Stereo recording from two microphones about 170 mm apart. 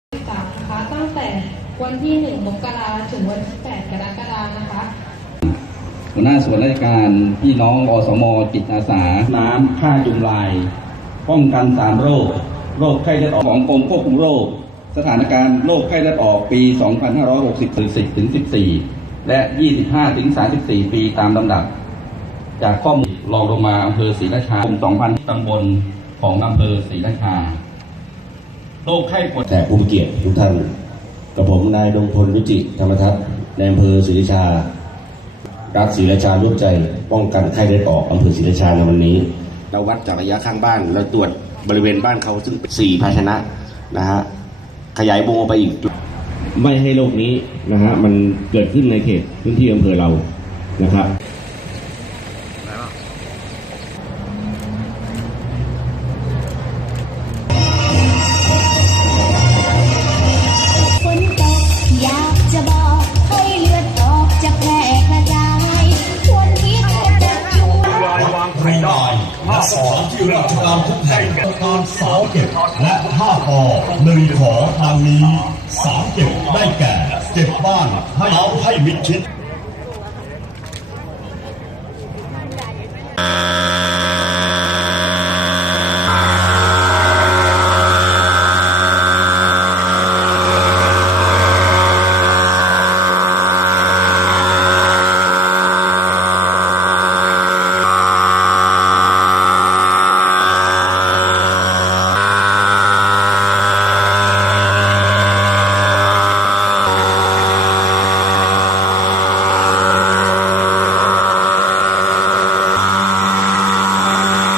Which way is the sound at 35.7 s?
60° right (ahead or behind).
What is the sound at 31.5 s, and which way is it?
A man's voice, 60° right (ahead or behind).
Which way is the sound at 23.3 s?
30° left (ahead or behind).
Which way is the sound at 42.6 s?
Centre (ahead or behind).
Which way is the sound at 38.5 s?
60° right (ahead or behind).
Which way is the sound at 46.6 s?
40° left (ahead or behind).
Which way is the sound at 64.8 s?
35° left (ahead or behind).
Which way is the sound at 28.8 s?
45° right (ahead or behind).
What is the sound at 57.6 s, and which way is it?
Music, 40° left (ahead or behind).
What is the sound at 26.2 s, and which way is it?
A man's voice, 45° right (ahead or behind).